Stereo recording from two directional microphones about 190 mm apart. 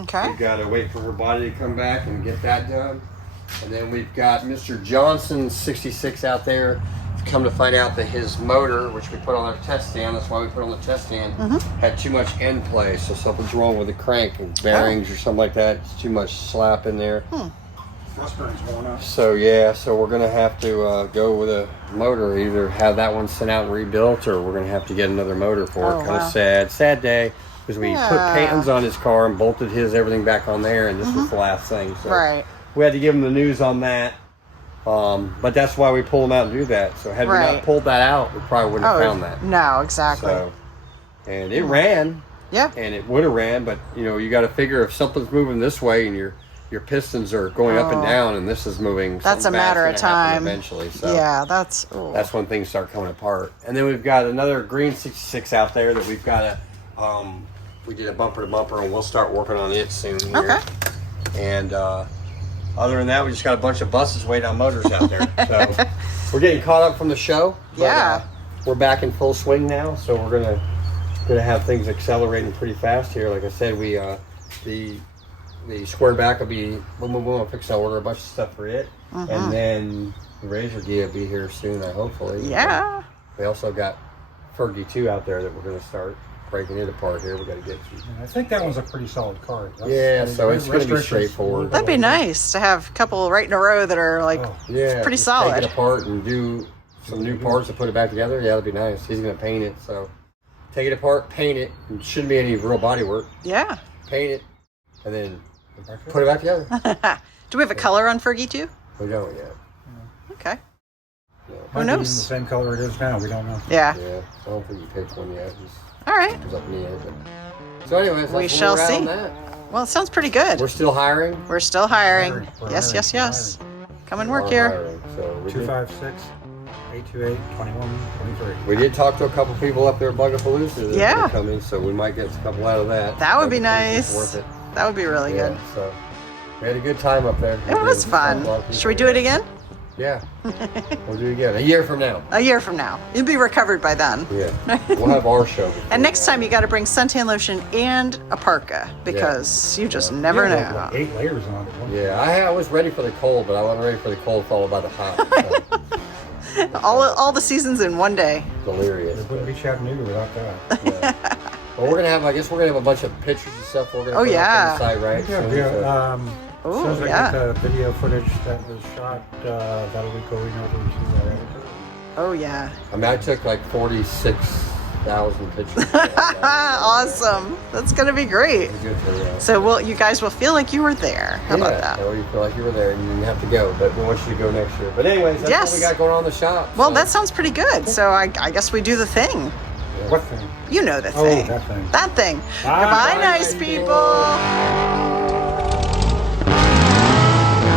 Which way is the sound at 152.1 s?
15° right (ahead or behind).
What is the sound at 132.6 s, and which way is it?
A woman's voice, 15° right (ahead or behind).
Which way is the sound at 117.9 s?
15° right (ahead or behind).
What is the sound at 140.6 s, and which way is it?
A woman's voice, 10° right (ahead or behind).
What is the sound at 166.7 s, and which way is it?
Speech, 10° right (ahead or behind).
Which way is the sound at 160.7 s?
10° right (ahead or behind).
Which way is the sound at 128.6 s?
15° right (ahead or behind).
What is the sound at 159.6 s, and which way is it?
Speech, 10° left (ahead or behind).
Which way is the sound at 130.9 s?
10° right (ahead or behind).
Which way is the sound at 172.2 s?
10° right (ahead or behind).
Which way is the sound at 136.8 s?
15° right (ahead or behind).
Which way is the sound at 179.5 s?
10° right (ahead or behind).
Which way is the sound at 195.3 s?
Centre (ahead or behind).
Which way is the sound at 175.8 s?
10° right (ahead or behind).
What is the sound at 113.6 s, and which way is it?
Speech, 5° right (ahead or behind).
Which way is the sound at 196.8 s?
Centre (ahead or behind).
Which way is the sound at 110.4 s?
5° right (ahead or behind).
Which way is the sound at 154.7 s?
10° right (ahead or behind).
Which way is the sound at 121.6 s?
5° right (ahead or behind).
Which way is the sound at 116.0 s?
10° right (ahead or behind).